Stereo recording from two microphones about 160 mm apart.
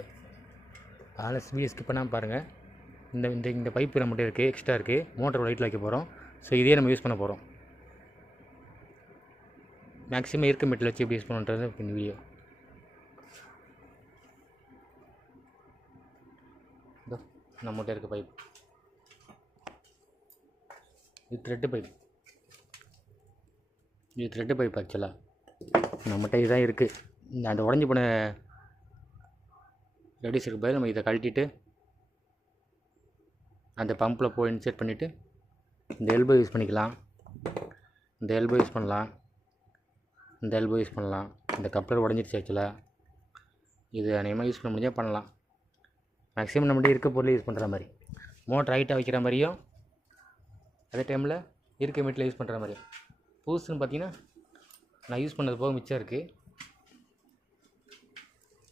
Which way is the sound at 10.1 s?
5° left (ahead or behind).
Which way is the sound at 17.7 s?
Centre (ahead or behind).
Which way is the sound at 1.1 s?
20° left (ahead or behind).